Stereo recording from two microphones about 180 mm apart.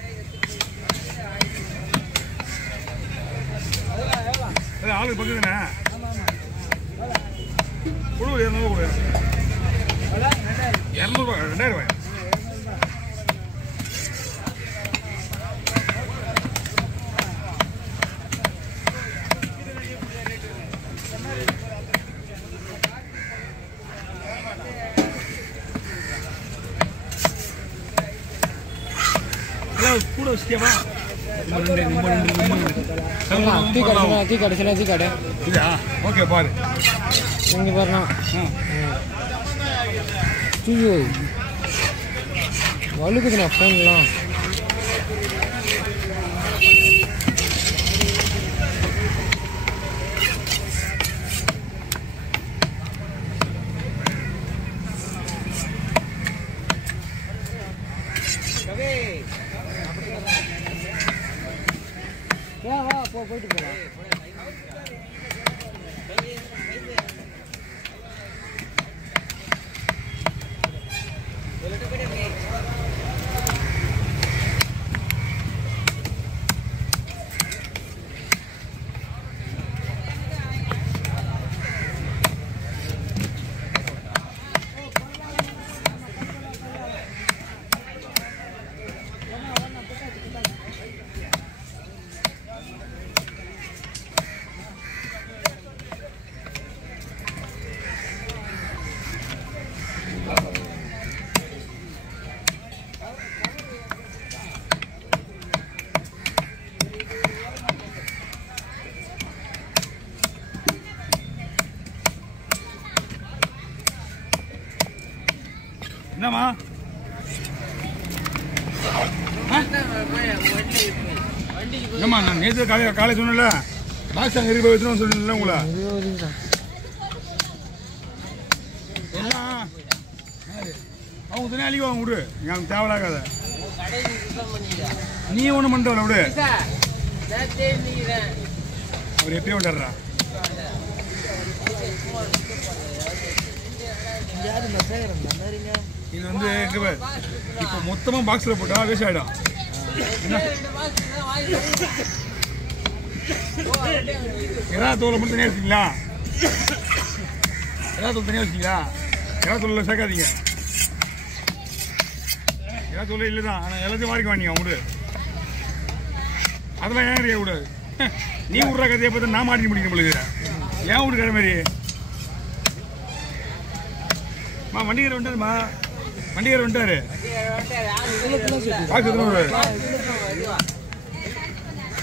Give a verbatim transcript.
ஆளுக்கு பக்குதுண்ணே கொடு இரநூறுவா கொடு இரநூறுவா ரெண்டாயிரம் ரூபாய் கூட வச்சிட்டியாமா டீ கார்டு சின்ன டீ கார்டு இதா ஓகே பாரு இங்கே பாருண்ணா ஐயோ வழுக்குதுண்ணா ஃபோன்லாம் போயிட்டு போகலாம் என்னம்மா என்னம்மா நான் நேற்று காலை காலை சொன்னல பாக்ஸ் அங்கே இருபது வச்சுன்னு சொன்னேன்ல உங்களை என்ன அவங்க துணை அழிக்க வாங்க விடு எனக்கு தேவையாகாத நீ ஒன்றும் பண்ணிட்டவல விடு அவர் எப்பயும் விட்டுறா இது வந்து இப்போ மொத்தமாக பாக்ஸில் போட்டால் வேஸ்ட் ஆகிடும் எறா தோலை மட்டும் தனியாக வச்சிங்களா எறா தோல் தனியாக வச்சிங்களா எறா தோலில் சேர்க்காதீங்க எறா தோல் இல்லை தான் ஆனால் எல்லாத்தையும் வாரிக்க வாங்கிங்க விடு அதெல்லாம் ஏன் கிடையாது விடாது நீ விட்ற கதையை பார்த்து நான் மாட்டி முடிக்க முடியுது ஏன் விடுக்கிற மாதிரி மா வண்டிக்கார வந்துட்டாருமா வண்டிக்கார வந்துட்டாரு பாக்ஸ்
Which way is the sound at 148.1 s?
5° left (ahead or behind).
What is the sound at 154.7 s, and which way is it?
Speech, 5° left (ahead or behind).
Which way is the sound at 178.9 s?
5° left (ahead or behind).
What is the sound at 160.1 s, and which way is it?
Keys jangling, 50° left (ahead or behind).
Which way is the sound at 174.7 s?
5° left (ahead or behind).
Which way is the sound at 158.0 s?
5° left (ahead or behind).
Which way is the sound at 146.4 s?
Centre (ahead or behind).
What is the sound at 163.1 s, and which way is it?
Speech, 10° left (ahead or behind).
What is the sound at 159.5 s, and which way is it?
Speech, 10° left (ahead or behind).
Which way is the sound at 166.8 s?
10° left (ahead or behind).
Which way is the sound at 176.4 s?
10° left (ahead or behind).